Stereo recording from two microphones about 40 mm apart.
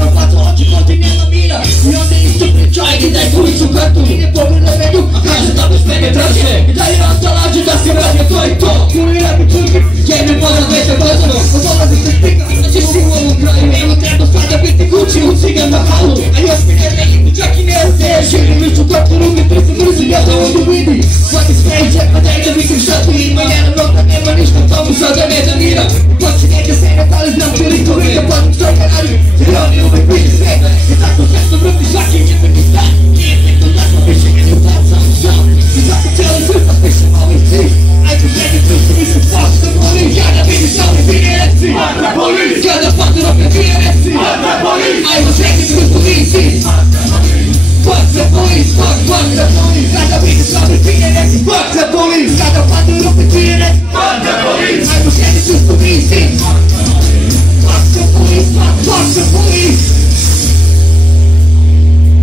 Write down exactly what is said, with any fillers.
Quattro oggi conti nella mira. Io nei stupidi cioè di dai tuoi giocatori. Ne poi non vedo a casa da penetrazione. Mi dai alta la giù da sembra che poi to. Tu mi rapi tu che mi posa questa cosa. Non so di te spiega. Non ci si vuole un crime. E non tempo spada per ti cucci un sigaro a fallo. E io spiego già chi ne è te. Scegli il suo corpo non mi preso per segnato onde guidi. Quanti specie ma dai da vicino stato in maniera lotta e manisco tomo sada mezza mira. Poi che sei Natale non più ricorrere quando sto canali. Se non io mi qui sveglia. E tanto questo non ti sa chi che mi sta. Niente con la pesce che non passa. Mi sa che c'è la stessa pesce ma mi sì. Hai più che tutto mi supporto. Poliziana vedi sono i finessi. Altra poliziana da fatto non per finessi. Altra poliziana. Hai lo stesso questo misi. Forza police, forza police, cada vez sono i finessi. Forza police, cada fatto non per finessi. Forza police. Hai lo stesso questo misi. Forza police, forza police.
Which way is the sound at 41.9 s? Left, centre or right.
Centre.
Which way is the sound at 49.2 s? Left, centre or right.
Right.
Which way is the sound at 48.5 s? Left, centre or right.
Right.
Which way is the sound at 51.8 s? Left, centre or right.
Centre.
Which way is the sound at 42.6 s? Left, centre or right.
Right.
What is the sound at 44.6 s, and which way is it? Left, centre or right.
Music, centre.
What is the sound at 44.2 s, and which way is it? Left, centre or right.
Battle cry, centre.